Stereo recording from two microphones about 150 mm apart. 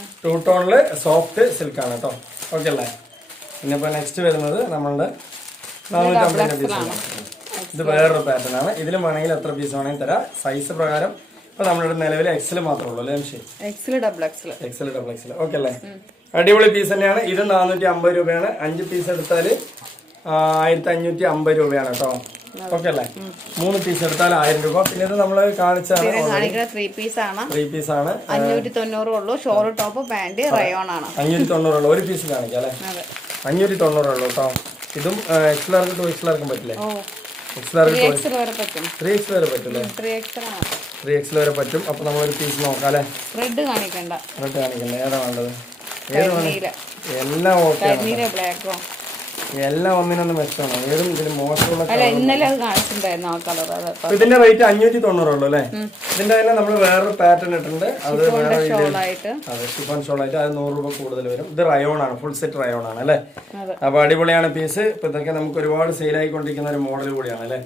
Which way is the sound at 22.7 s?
Centre (ahead or behind).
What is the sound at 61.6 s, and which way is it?
Speech, 5° left (ahead or behind).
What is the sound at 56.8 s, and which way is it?
Speech, 5° left (ahead or behind).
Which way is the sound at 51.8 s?
5° right (ahead or behind).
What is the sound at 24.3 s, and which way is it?
Speech, 10° left (ahead or behind).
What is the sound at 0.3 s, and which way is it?
A man's voice, 5° right (ahead or behind).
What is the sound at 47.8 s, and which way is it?
Speech, centre (ahead or behind).